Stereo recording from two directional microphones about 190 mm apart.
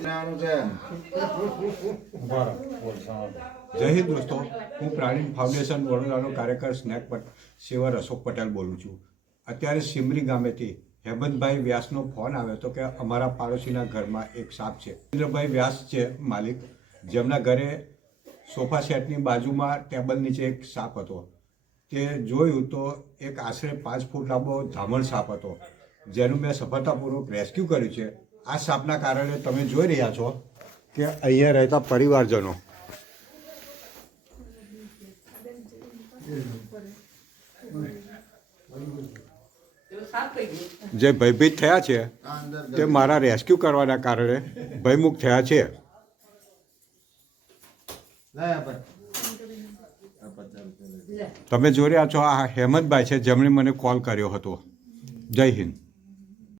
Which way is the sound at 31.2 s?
50° left (ahead or behind).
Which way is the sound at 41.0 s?
Centre (ahead or behind).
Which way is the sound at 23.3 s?
5° right (ahead or behind).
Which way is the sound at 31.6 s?
25° left (ahead or behind).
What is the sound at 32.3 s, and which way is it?
A man's voice, 5° left (ahead or behind).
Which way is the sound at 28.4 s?
5° right (ahead or behind).